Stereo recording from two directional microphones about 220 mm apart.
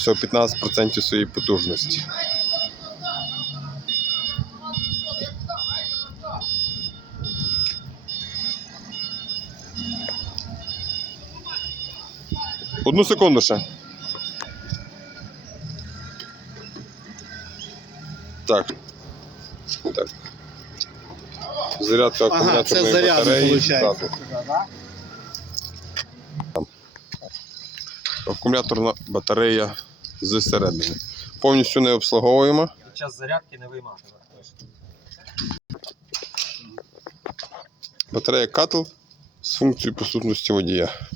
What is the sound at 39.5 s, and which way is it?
Speech, 5° right (ahead or behind).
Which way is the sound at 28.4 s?
25° right (ahead or behind).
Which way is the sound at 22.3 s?
50° right (ahead or behind).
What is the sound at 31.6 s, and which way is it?
Speech, centre (ahead or behind).